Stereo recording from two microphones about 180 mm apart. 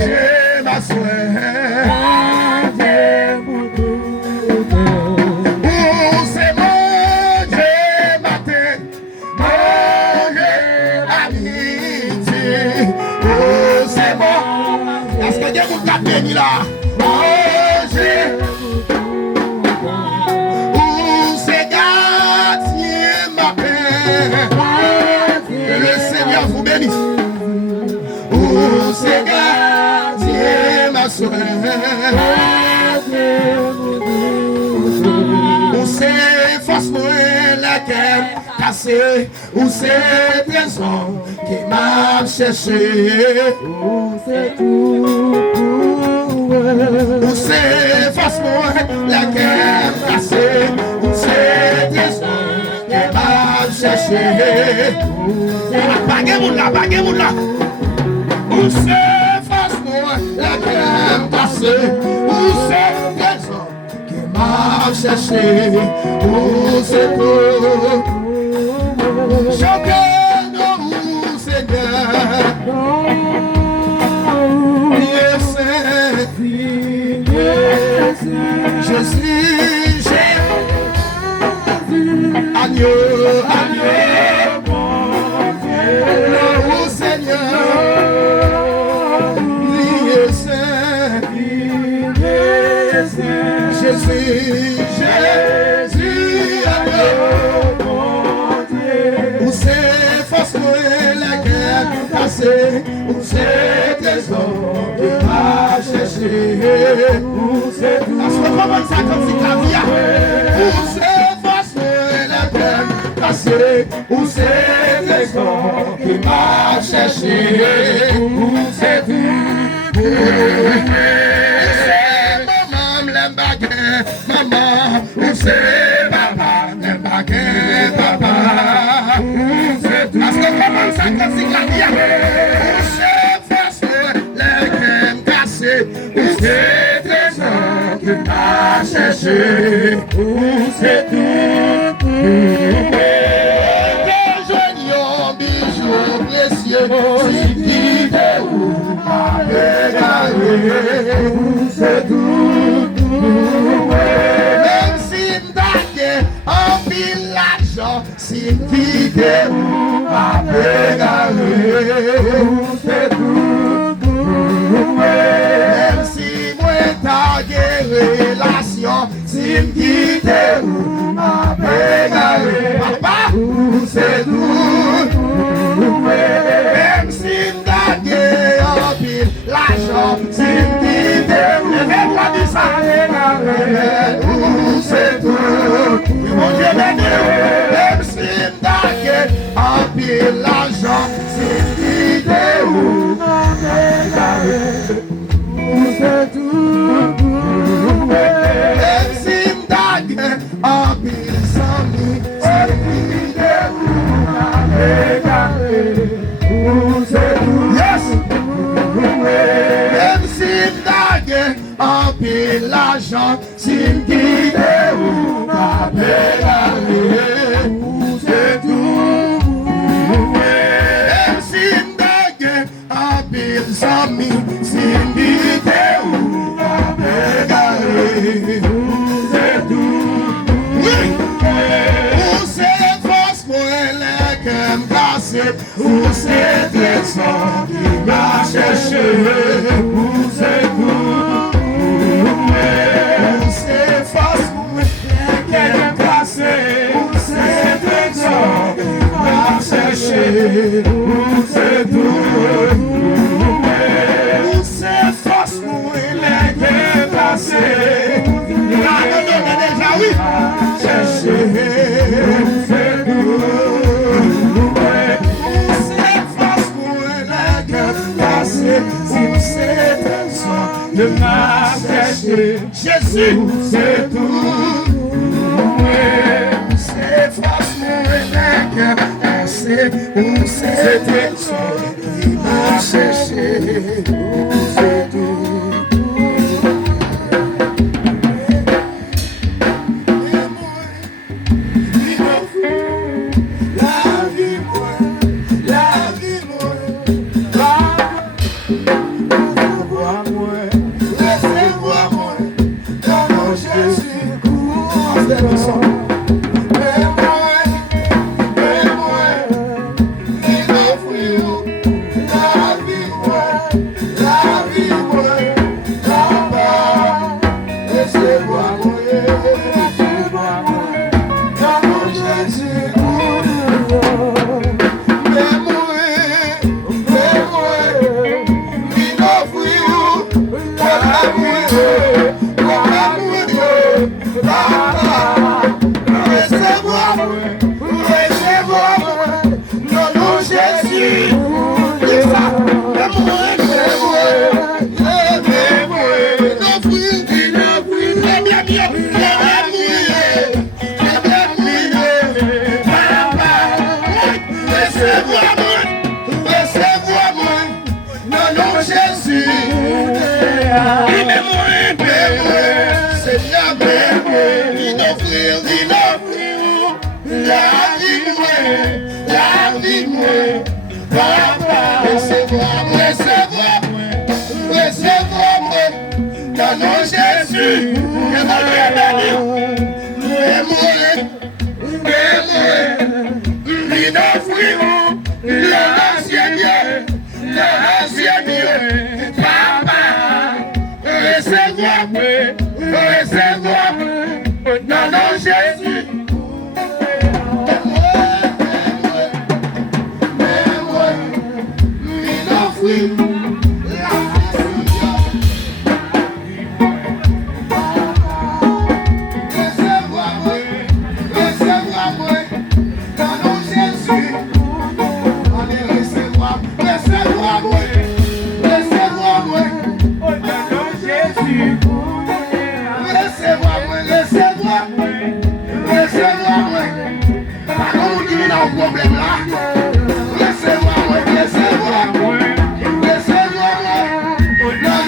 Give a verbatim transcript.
Ou c'est force moins laquelle cassée, ou c'est trésor qui m'a cherché, ou c'est tout ou c'est force moins laquelle cassée, ou c'est trésor qui m'a cherché. Baguez mon là, baguez mon là. Ou c'est force moins laquelle cassée, ou c'est trésor qui m'a cherché, ou c'est tout. Chacun nous Seigneur, Jésus, Jésus, agneau, agneau, nous Seigneur, Jésus, Jésus, agneau. Où c'est trésor qui m'a cherché, où c'est tout. Parce que comment ça comme si la vie, où c'est force la peine passée, où c'est trésor qui m'a cherché, où c'est tout. C'est maman l'embaguet, maman, où c'est papa l'embaguet, papa. Parce que comment ça comme si la vie, où c'est force les crèmes cassées, où c'est trésor qui m'a cherché, où c'est tout. Que joignons bijoux précieux, si guidé où m'a régalé, où c'est tout. Même si m'dagué en pile l'argent, si guidé où m'a régalé, où c'est tout. Même si moi t'as relation, si m'guidé où m'a régalé, papa, où c'est tout. Même si m'dagué en pile l'argent, si m'guidé où m'a régalé, où c'est tout. Mon Dieu béni, même si m'dagué en pile l'argent, si m'guidé où m'a régalé, où c'est tout. Même si m'dagué en pile sans lui, si m'guidé où m'a régalé, où c'est tout. Yes. Même si m'dagué en pile l'argent, si m'guidé où m'a régalé, où c'est tout. Même si m'dagué Abençoe-me, sing teu navegarei. Você faz com ele que me casse. Você tem só que me acheche. Você Você faz com ele que me casse. Você tem só que me acheche. Você Você faz com ele que me casse. Jésus, c'est tout. C'est forcément que c'est pour cette personne qui m'a cherché. C'est tout. La vie, moi, la vie, moi, revois moi. Jésus, cours des leçons. Mais moi, mais moi, il m'offre la vie, moi, la vie, moi, là-bas. Laissez-moi mourir, laissez-moi mourir. Dans mon Jésus, cours. Mais moi, mais moi, il m'offre la vie,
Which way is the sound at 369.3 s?
50° left (ahead or behind).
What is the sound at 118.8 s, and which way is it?
Music, 55° left (ahead or behind).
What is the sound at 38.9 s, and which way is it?
Male singing, 45° left (ahead or behind).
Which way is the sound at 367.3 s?
50° left (ahead or behind).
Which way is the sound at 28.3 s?
45° left (ahead or behind).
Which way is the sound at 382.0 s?
80° left.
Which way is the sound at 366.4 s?
50° left (ahead or behind).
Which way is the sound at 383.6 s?
65° left (ahead or behind).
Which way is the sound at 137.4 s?
75° left (ahead or behind).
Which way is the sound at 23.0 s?
45° left (ahead or behind).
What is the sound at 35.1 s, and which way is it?
Music, 45° left (ahead or behind).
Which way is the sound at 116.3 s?
40° left (ahead or behind).